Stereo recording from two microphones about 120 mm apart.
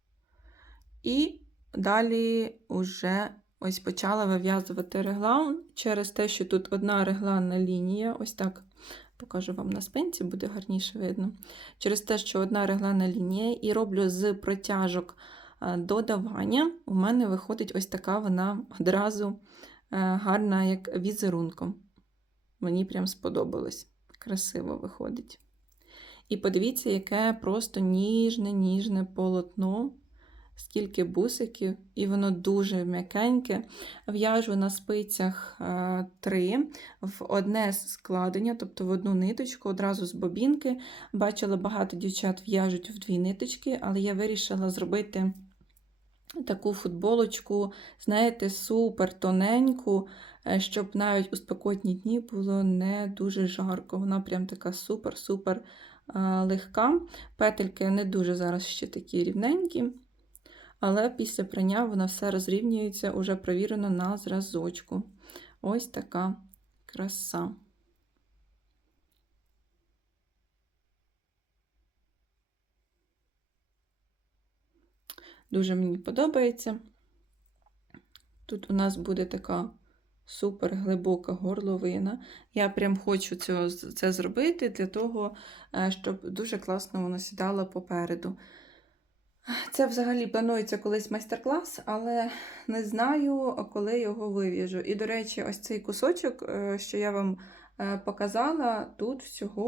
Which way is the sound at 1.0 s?
25° right (ahead or behind).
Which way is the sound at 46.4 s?
50° right (ahead or behind).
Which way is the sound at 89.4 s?
30° right (ahead or behind).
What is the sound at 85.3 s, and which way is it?
Speech, 40° right (ahead or behind).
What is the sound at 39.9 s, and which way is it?
Speech, 35° right (ahead or behind).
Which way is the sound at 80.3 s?
50° right (ahead or behind).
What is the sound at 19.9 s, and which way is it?
Speech, 40° right (ahead or behind).